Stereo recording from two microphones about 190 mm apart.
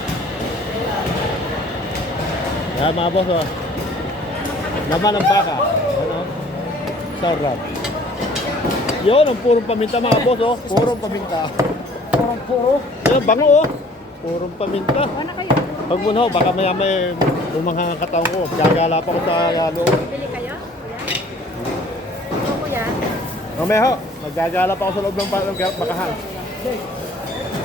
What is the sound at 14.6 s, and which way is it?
Speech, 30° left (ahead or behind).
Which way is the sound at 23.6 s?
15° left (ahead or behind).